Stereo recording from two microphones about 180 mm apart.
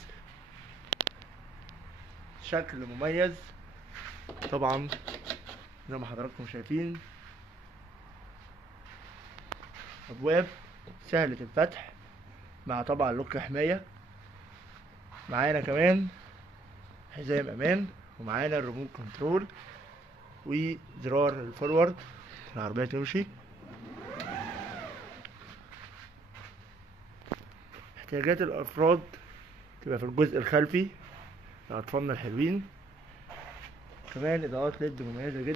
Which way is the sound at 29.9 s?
35° right (ahead or behind).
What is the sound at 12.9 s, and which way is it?
A man's voice, 30° right (ahead or behind).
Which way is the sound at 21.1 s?
20° right (ahead or behind).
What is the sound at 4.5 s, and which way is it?
A man's voice, 20° right (ahead or behind).